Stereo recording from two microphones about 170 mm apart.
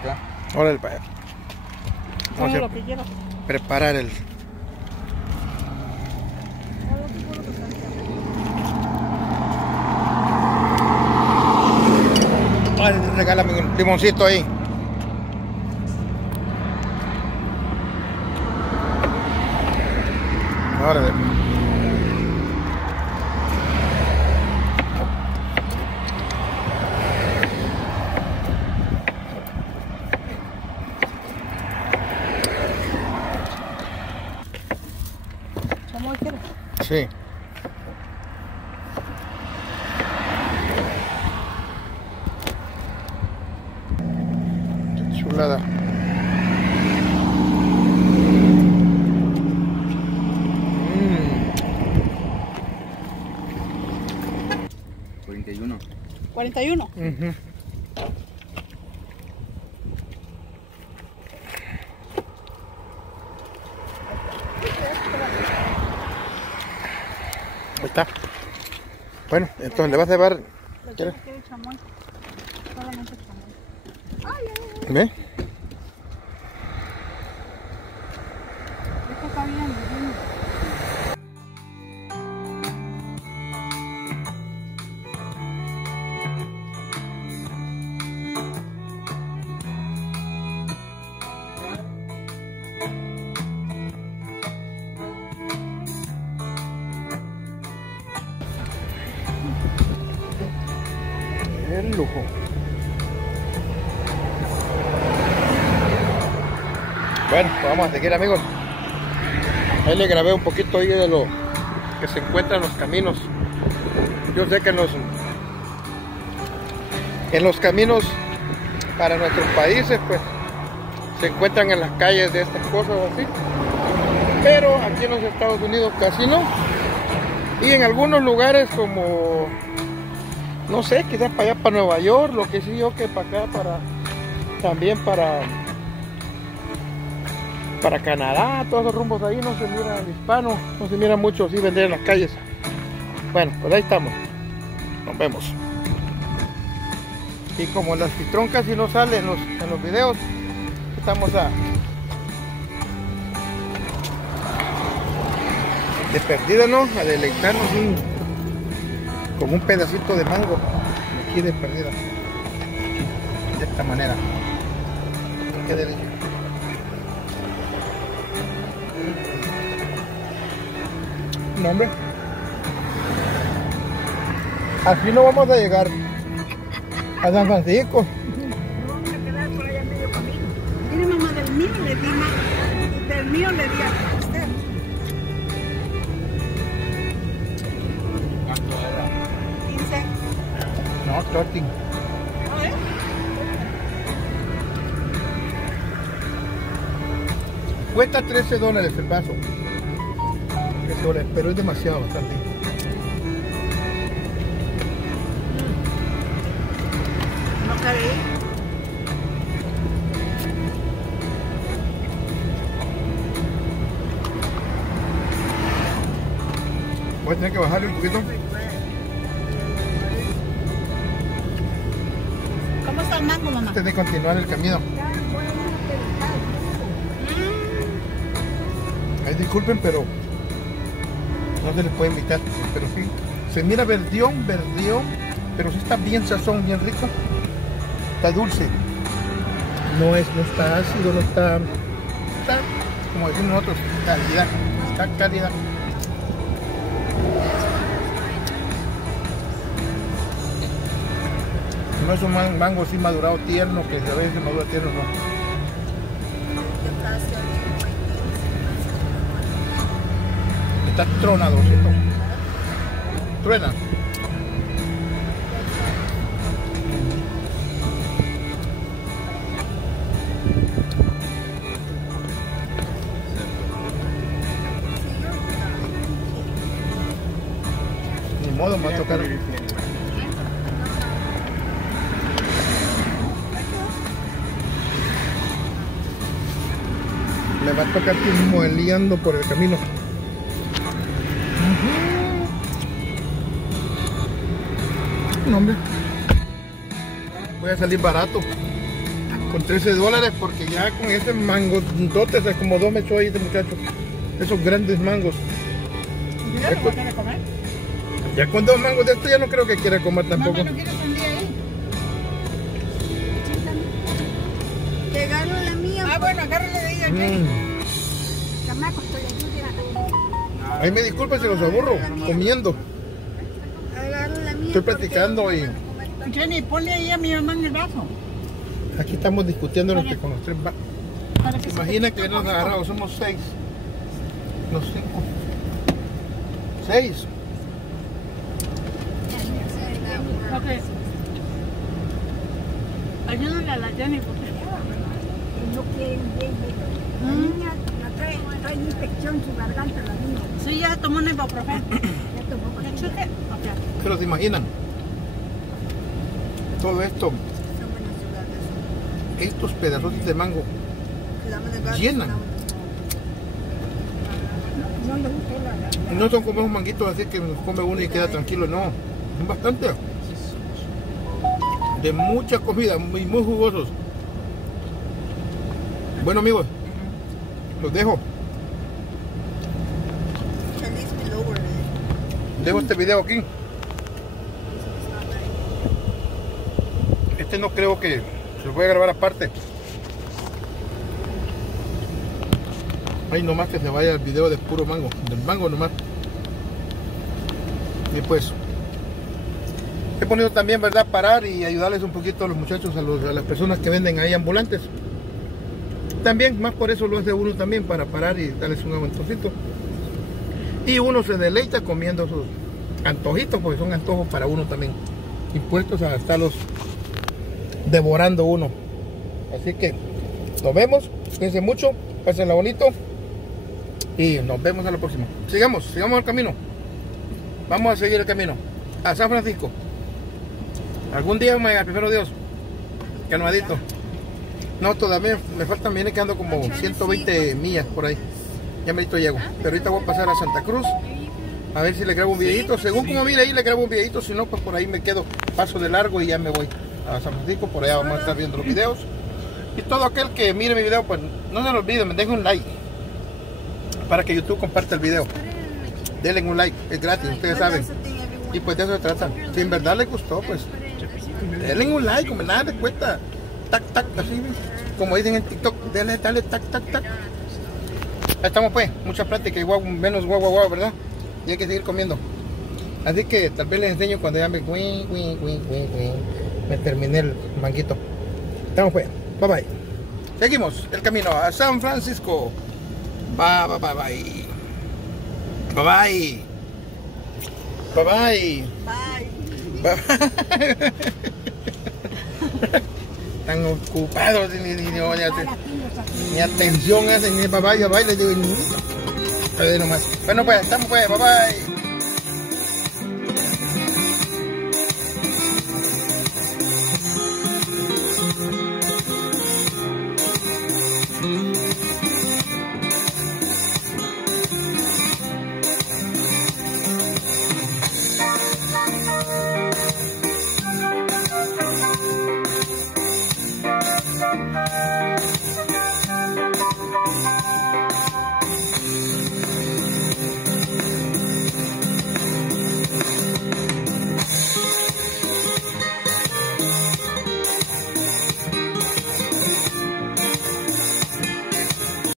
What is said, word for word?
Órale, para allá. Vamos a lo que quiero. Preparar el... Ay, regálame un limoncito ahí. Órale. ¿Cómo quieres? Sí. Chulada. cuarenta y uno. ¿cuarenta y uno? Uh-huh. Ahí está. Bueno, entonces le vas a llevar... ¿Quieres? Chamoy. Solamente chamoy. ¿Ve? Esto está bien, bien. El lujo. Bueno, pues vamos a seguir, amigos. Ahí le grabé un poquito ahí de lo que se encuentra en los caminos. Yo sé que en los en los caminos para nuestros países pues se encuentran en las calles de estas cosas así, pero aquí en los Estados Unidos casi no. Y en algunos lugares como, no sé, quizás para allá, para Nueva York, lo que sí yo que para acá, para también para para Canadá, todos los rumbos ahí no se mira el hispano, no se mira mucho así vender en las calles. Bueno, pues ahí estamos, nos vemos. Y como las citrón casi no salen en los, en los videos, estamos a de perdida, ¿no? A deleitarnos un, con un pedacito de mango aquí de perdida, de esta manera. Qué delicia. No, hombre, así no vamos a llegar a San Francisco. Vamos a quedar por allá medio camino. Mire, mamá, del mío le di más, del mío le di a usted. ¿Cuánto era? quince. No, trece. ¿Ah, eh? Cuesta trece dólares el vaso. trece dólares, pero es demasiado, bastante. No cabe. Voy a tener que bajarle un poquito. ¿Cómo está el mango, mamá? Antes de continuar el camino. Ay, disculpen, pero no se les puede invitar, pero sí, se mira verdión, verdión, pero sí está bien sazón, bien rico. Está dulce, no es, no está ácido, no está, está como decimos nosotros, calidad, está calidad. No es un mango así madurado tierno, que a veces madura tierno, no. Está tronadorcito. Truena. Ni modo, me va a tocar. Le va a tocar ir mueleando por el camino. No, hombre. Voy a salir barato. Con trece dólares, porque ya con ese mango dote se acomodó, me echó ahí este muchacho. Esos grandes mangos. ¿Ya no quiere comer? Ya con dos mangos de esto ya no creo que quiera comer tampoco. Mamá, ¿no quieres un día ahí? Te agarro la mía. Ah, bueno, agárrale de ahí, ¿ok? Mm. Chamaco, estoy aquí. Ay, me disculpen si los aburro, comiendo. Agarro la mía. Estoy platicando y... Jenny, ponle ahí a mi mamá en el vaso. Aquí estamos discutiendo para, con los tres vasos. Imagina que nos agarramos, somos seis. Los cinco. Seis. Ok. Ayúdale a la Jenny porque no quieren bien. La niña la trae, trae infección su garganta, la niña. Sí, ya tomó un ibuprofeno. Ya tomó un ibuprofeno. Pero se imaginan todo esto, estos pedazos de mango llenan. No son como unos manguitos así que nos come uno y queda tranquilo, no. Son bastante. De mucha comida, muy, muy jugosos. Bueno, amigos, los dejo. Dejo este video aquí. Este no creo que se lo voy a grabar aparte. Ahí nomás que se vaya el video de puro mango, del mango nomás. Y pues he ponido también, verdad, parar y ayudarles un poquito a los muchachos, a, los, a las personas que venden ahí ambulantes. También, más por eso lo hace uno también, para parar y darles un aguantoncito. Y uno se deleita comiendo sus antojitos, porque son antojos para uno también, impuestos a estarlos devorando uno. Así que nos vemos, cuídense mucho, pásenla bonito y nos vemos a la próxima. Sigamos, sigamos el camino. Vamos a seguir el camino a San Francisco. Algún día vamos a llegar, primero Dios. Calmadito. No, todavía me faltan, viene quedando como ciento veinte millas por ahí. Ya merito llego. Pero ahorita voy a pasar a Santa Cruz. A ver si le grabo un videito. Según como mire ahí, le grabo un videito. Si no, pues por ahí me quedo. Paso de largo y ya me voy a San Francisco. Por allá vamos a estar viendo los videos. Y todo aquel que mire mi video, pues no se lo olvide, me deje un like. Para que YouTube comparta el video. Denle un like, es gratis, ustedes saben. Y pues de eso se trata. Si en verdad les gustó, pues denle un like, como nada les cuesta. Tac, tac, así como dicen en TikTok, denle, dale, tac, tac, tac. Ahí estamos pues, mucha plática y guau, menos guau, guau, guau, ¿verdad? Y hay que seguir comiendo. Así que tal vez les enseño cuando ya me, wing, wing, wing, wing, wing, me terminé el manguito. Estamos pues, bye bye. Seguimos el camino a San Francisco. Bye, bye, bye, bye. Bye bye. Bye bye. Bye. Bye. Están ocupados ni, ni, ni, ni, ni atención hacen, ni bye bye, bye bye, les digo, ni, nomás. Bueno pues, estamos pues, bye bye.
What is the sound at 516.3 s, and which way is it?
Music, 15° left (ahead or behind).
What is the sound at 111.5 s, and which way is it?
Vehicle, 15° left (ahead or behind).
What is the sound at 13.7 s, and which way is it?
Speech, 5° left (ahead or behind).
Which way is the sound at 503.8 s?
15° left (ahead or behind).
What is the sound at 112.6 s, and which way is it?
Speech, 10° left (ahead or behind).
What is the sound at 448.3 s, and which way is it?
Speech, 20° left (ahead or behind).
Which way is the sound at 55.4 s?
55° left (ahead or behind).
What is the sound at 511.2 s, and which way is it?
Music, 15° left (ahead or behind).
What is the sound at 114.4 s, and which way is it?
Speech, 15° left (ahead or behind).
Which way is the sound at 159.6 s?
20° left (ahead or behind).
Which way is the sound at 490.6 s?
65° left (ahead or behind).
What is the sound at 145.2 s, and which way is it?
Speech, centre (ahead or behind).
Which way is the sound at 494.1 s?
10° left (ahead or behind).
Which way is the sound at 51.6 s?
55° left (ahead or behind).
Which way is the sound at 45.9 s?
55° right (ahead or behind).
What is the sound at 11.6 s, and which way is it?
Vehicle, 40° right (ahead or behind).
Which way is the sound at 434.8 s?
25° left (ahead or behind).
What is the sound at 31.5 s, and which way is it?
Vehicle, 45° right (ahead or behind).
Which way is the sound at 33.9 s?
Centre (ahead or behind).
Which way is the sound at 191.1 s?
15° left (ahead or behind).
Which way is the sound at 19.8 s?
70° right (ahead or behind).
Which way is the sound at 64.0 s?
55° right (ahead or behind).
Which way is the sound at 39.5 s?
25° right (ahead or behind).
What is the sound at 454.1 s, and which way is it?
Speech, 10° left (ahead or behind).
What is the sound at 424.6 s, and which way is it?
Speech, 25° left (ahead or behind).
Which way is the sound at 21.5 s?
60° right (ahead or behind).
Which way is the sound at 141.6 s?
Centre (ahead or behind).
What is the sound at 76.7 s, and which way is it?
Vehicle, 90° left.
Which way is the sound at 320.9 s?
25° left (ahead or behind).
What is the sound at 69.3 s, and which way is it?
A man's voice, 15° left (ahead or behind).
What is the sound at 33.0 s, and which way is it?
Vehicle, 15° right (ahead or behind).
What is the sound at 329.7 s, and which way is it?
Speech, 40° left (ahead or behind).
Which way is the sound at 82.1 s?
15° left (ahead or behind).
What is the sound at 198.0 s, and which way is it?
Speech, 20° left (ahead or behind).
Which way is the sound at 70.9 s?
25° left (ahead or behind).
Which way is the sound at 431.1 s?
30° left (ahead or behind).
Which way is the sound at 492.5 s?
50° left (ahead or behind).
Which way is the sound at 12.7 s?
30° left (ahead or behind).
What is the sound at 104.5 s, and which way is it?
Vehicle, 55° right (ahead or behind).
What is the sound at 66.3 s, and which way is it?
Vehicle, 50° left (ahead or behind).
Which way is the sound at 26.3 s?
35° right (ahead or behind).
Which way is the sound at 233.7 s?
20° left (ahead or behind).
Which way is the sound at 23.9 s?
60° right (ahead or behind).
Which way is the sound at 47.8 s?
65° right (ahead or behind).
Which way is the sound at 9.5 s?
30° right (ahead or behind).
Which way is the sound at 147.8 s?
15° right (ahead or behind).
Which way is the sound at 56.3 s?
50° left (ahead or behind).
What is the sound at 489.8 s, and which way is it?
Speech, 45° left (ahead or behind).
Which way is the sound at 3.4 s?
5° left (ahead or behind).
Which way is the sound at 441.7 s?
30° left (ahead or behind).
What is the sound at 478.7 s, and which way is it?
Speech, 20° left (ahead or behind).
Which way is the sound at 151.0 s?
15° right (ahead or behind).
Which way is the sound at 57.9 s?
35° left (ahead or behind).